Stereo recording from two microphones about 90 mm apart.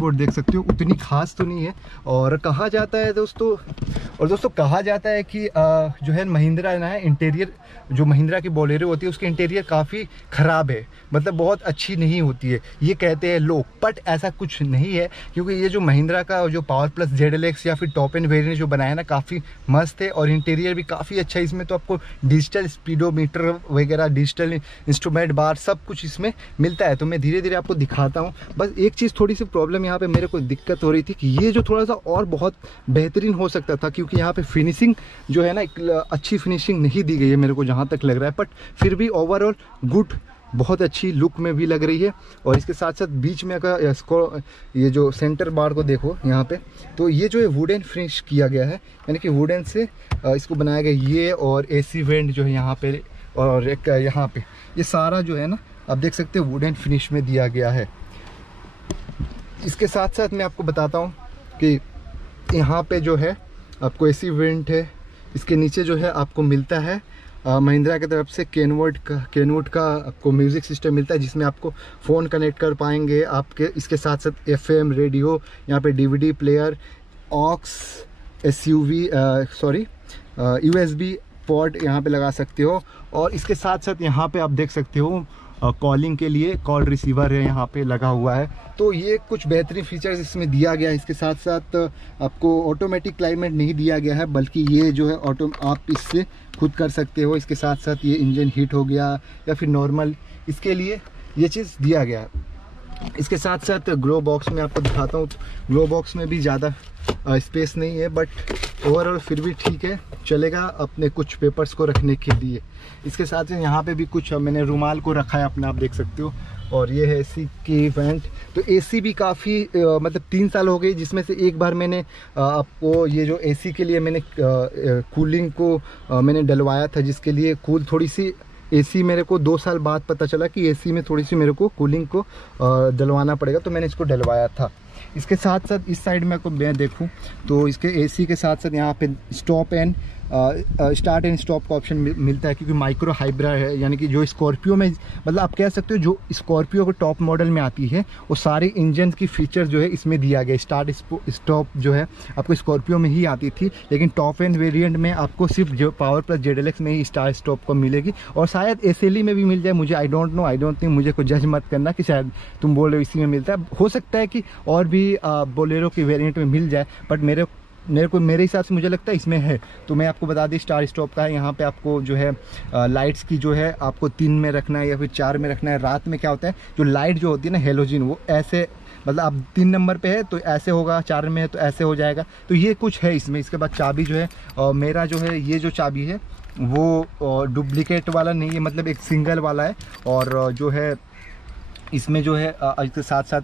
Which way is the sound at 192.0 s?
30° left (ahead or behind).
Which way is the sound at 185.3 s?
25° left (ahead or behind).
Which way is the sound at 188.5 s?
15° left (ahead or behind).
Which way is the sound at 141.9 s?
25° left (ahead or behind).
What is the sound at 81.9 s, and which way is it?
Speech, 30° left (ahead or behind).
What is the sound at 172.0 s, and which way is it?
Speech, 30° left (ahead or behind).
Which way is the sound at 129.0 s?
30° left (ahead or behind).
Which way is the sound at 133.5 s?
5° left (ahead or behind).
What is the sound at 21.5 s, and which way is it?
Speech, 10° left (ahead or behind).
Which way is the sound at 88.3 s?
30° left (ahead or behind).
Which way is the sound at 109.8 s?
30° left (ahead or behind).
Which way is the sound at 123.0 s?
30° left (ahead or behind).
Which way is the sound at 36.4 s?
30° left (ahead or behind).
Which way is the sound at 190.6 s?
25° left (ahead or behind).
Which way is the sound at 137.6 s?
30° left (ahead or behind).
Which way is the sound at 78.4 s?
35° left (ahead or behind).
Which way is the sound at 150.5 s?
30° left (ahead or behind).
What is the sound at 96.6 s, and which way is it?
Speech, 25° left (ahead or behind).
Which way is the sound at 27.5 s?
25° left (ahead or behind).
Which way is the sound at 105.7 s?
20° left (ahead or behind).